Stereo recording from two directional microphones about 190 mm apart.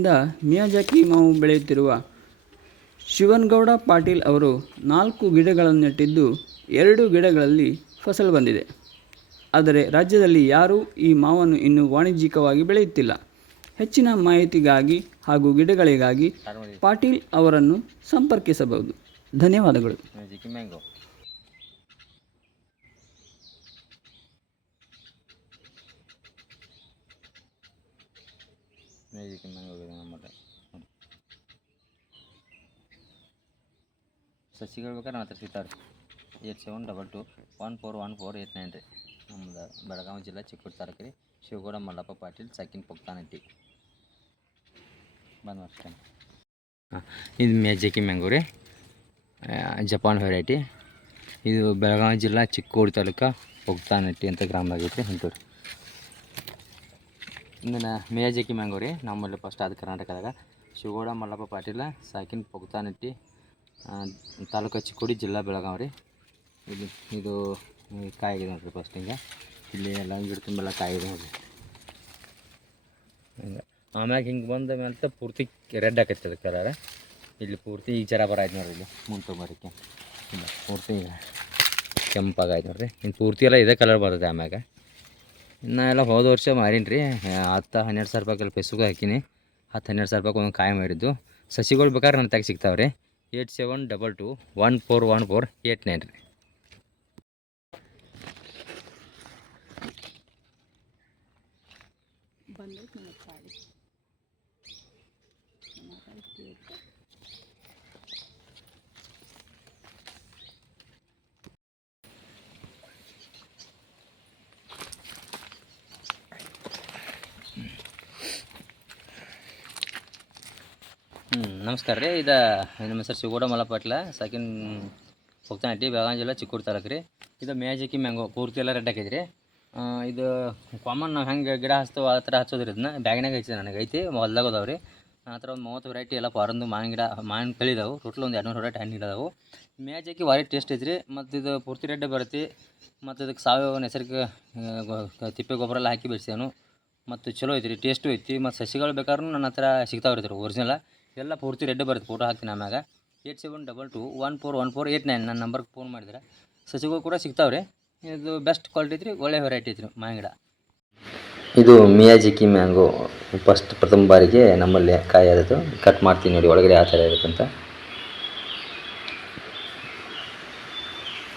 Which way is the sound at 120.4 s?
20° right (ahead or behind).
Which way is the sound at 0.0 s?
70° right (ahead or behind).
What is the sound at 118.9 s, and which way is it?
Walk, centre (ahead or behind).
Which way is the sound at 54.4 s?
30° left (ahead or behind).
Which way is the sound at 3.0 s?
65° right (ahead or behind).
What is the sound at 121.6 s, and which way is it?
Speech, centre (ahead or behind).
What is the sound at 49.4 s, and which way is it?
Speech, 50° left (ahead or behind).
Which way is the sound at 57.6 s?
20° left (ahead or behind).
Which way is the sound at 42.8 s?
Centre (ahead or behind).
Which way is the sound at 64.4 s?
20° left (ahead or behind).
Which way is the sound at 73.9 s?
45° right (ahead or behind).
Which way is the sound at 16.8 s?
65° right (ahead or behind).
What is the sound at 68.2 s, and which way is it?
Speech, 40° left (ahead or behind).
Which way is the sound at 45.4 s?
5° right (ahead or behind).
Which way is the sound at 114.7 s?
10° right (ahead or behind).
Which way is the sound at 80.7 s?
30° left (ahead or behind).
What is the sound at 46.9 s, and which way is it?
Speech, 50° left (ahead or behind).